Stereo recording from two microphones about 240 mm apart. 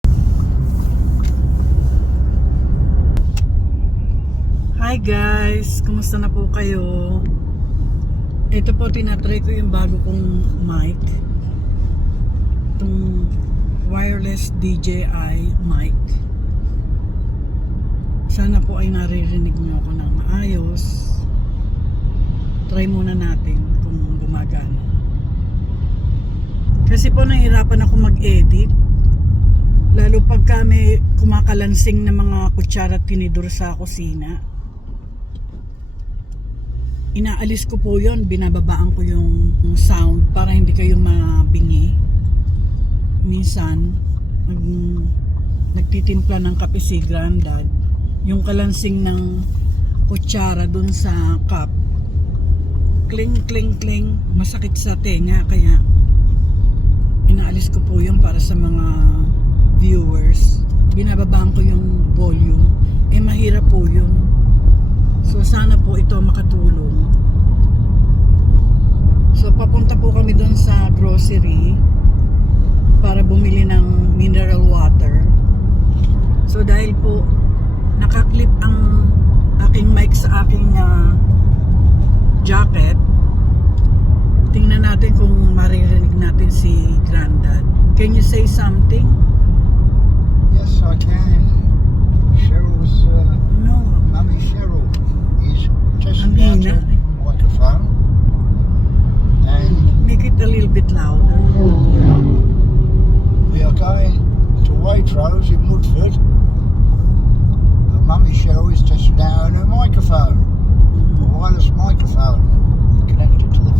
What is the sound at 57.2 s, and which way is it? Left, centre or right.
Speech, centre.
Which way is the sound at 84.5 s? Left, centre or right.
Centre.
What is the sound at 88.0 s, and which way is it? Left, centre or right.
Speech, centre.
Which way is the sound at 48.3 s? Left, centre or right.
Centre.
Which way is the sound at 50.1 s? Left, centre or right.
Centre.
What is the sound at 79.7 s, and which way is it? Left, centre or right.
Vehicle, centre.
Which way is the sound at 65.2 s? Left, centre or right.
Centre.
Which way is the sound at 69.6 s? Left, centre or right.
Centre.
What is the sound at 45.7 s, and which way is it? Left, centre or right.
Speech, centre.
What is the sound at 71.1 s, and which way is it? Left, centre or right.
Speech, centre.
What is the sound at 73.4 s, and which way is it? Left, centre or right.
Vehicle, centre.